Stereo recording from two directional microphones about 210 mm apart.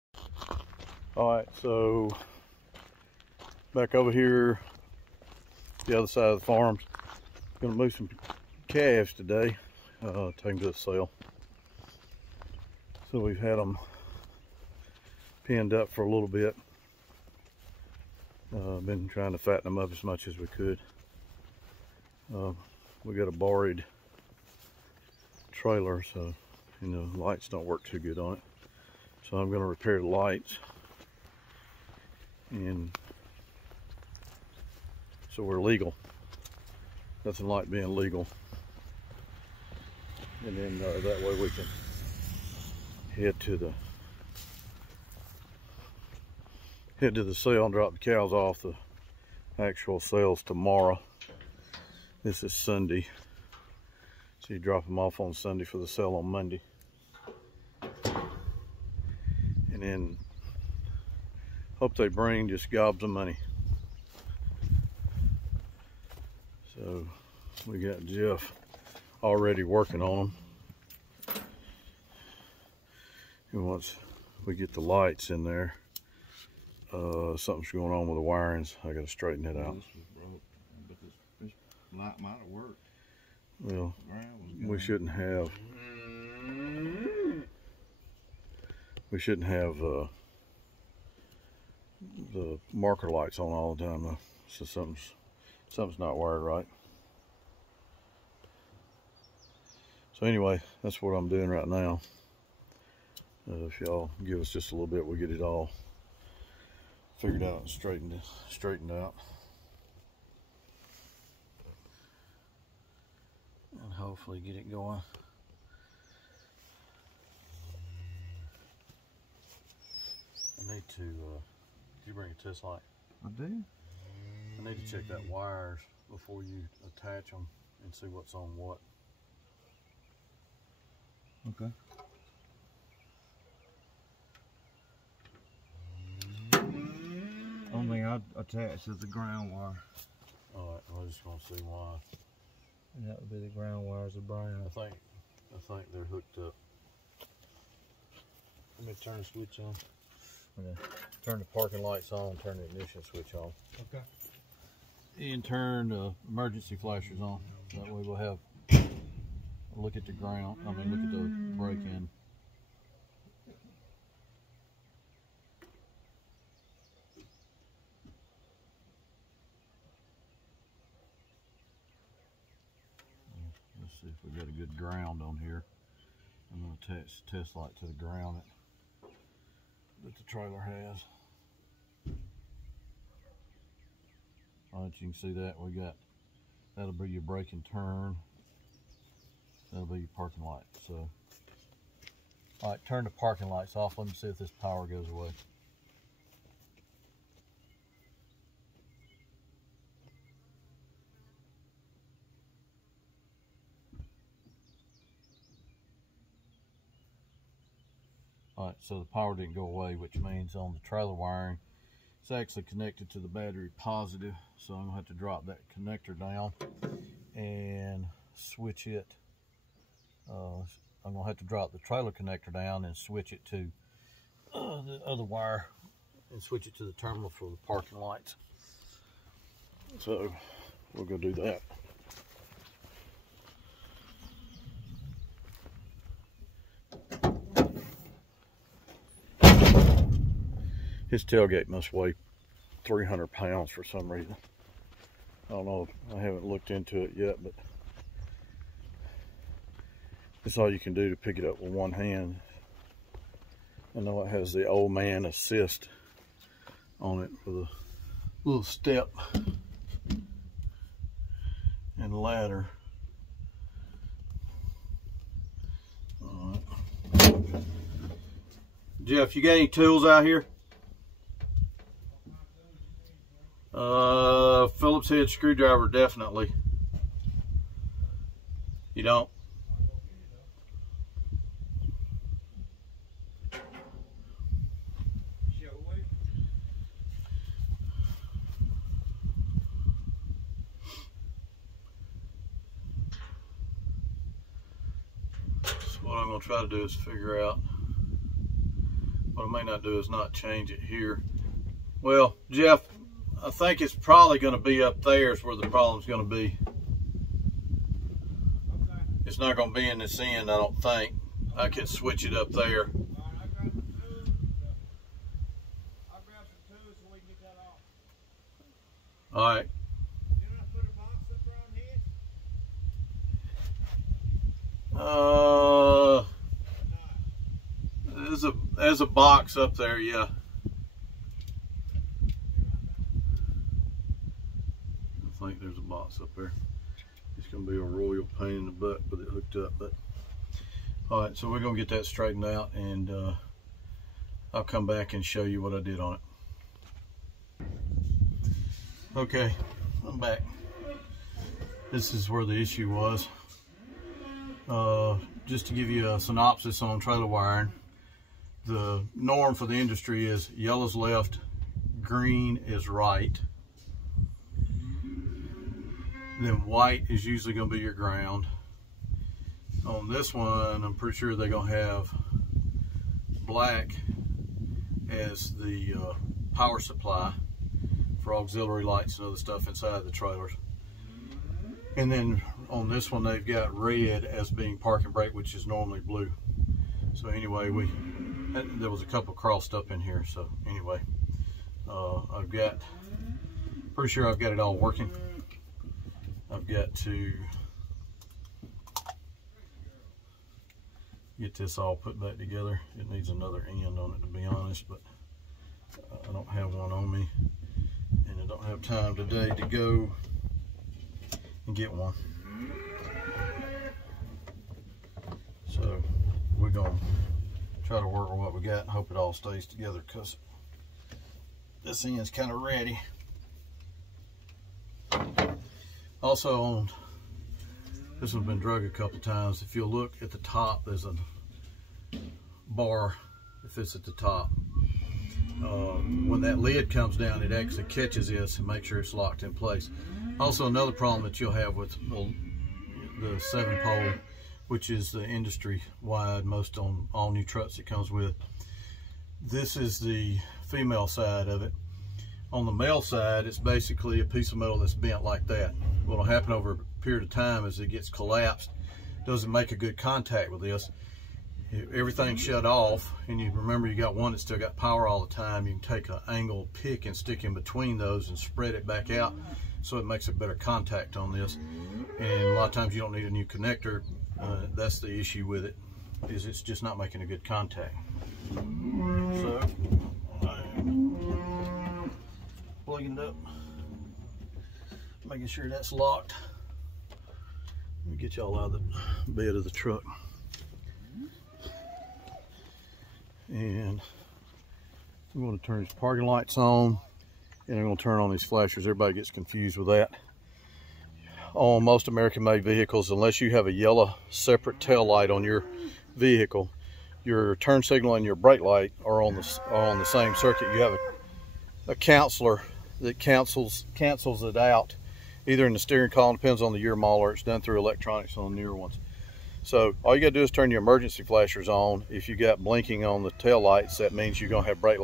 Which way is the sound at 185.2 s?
10° right (ahead or behind).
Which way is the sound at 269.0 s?
10° right (ahead or behind).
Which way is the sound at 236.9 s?
15° left (ahead or behind).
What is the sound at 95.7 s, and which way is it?
Speech, 5° left (ahead or behind).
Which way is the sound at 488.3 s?
Centre (ahead or behind).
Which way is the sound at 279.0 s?
5° right (ahead or behind).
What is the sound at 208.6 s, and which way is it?
Speech, 15° right (ahead or behind).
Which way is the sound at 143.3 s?
15° right (ahead or behind).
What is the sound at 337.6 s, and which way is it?
Speech, 5° left (ahead or behind).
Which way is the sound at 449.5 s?
15° right (ahead or behind).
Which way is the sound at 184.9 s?
10° left (ahead or behind).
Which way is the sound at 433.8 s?
10° right (ahead or behind).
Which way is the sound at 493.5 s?
5° left (ahead or behind).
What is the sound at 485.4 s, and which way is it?
Speech, 15° right (ahead or behind).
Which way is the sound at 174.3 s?
5° right (ahead or behind).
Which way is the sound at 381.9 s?
10° right (ahead or behind).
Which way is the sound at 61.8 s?
5° left (ahead or behind).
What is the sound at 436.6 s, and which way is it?
Speech, 10° right (ahead or behind).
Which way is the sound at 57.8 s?
20° left (ahead or behind).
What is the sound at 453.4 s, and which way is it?
Speech, 10° right (ahead or behind).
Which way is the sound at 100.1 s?
Centre (ahead or behind).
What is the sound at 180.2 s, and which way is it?
Speech, 10° right (ahead or behind).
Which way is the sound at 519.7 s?
Centre (ahead or behind).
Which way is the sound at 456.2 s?
10° right (ahead or behind).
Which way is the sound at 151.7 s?
15° right (ahead or behind).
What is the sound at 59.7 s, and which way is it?
Speech, 5° left (ahead or behind).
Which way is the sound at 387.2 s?
10° right (ahead or behind).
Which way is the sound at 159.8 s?
15° right (ahead or behind).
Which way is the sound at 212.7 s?
10° left (ahead or behind).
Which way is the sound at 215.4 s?
10° right (ahead or behind).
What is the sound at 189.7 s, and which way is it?
Speech, 10° right (ahead or behind).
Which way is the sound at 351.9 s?
15° right (ahead or behind).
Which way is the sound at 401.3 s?
15° right (ahead or behind).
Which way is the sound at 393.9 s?
10° right (ahead or behind).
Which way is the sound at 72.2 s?
5° left (ahead or behind).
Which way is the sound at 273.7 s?
10° right (ahead or behind).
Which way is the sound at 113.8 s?
5° right (ahead or behind).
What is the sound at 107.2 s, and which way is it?
Speech, 30° right (ahead or behind).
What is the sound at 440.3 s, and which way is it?
Speech, 10° right (ahead or behind).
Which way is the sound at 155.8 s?
10° right (ahead or behind).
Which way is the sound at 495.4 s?
10° right (ahead or behind).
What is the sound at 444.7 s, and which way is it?
Speech, 10° right (ahead or behind).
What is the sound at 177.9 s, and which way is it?
Speech, 15° right (ahead or behind).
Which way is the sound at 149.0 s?
25° right (ahead or behind).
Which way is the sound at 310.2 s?
Centre (ahead or behind).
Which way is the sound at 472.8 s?
10° right (ahead or behind).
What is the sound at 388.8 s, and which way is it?
Speech, 10° right (ahead or behind).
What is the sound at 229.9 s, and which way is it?
Speech, 5° right (ahead or behind).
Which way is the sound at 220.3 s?
15° right (ahead or behind).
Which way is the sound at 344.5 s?
Centre (ahead or behind).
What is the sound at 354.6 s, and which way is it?
Speech, 10° right (ahead or behind).